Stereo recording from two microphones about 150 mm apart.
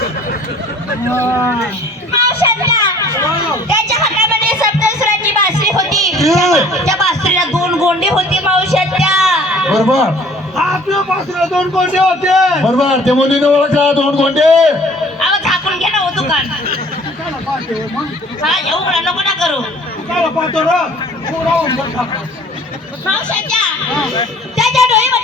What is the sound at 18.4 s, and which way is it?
A man's voice, centre (ahead or behind).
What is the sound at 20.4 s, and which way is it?
A man's voice, 30° left (ahead or behind).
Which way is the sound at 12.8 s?
Centre (ahead or behind).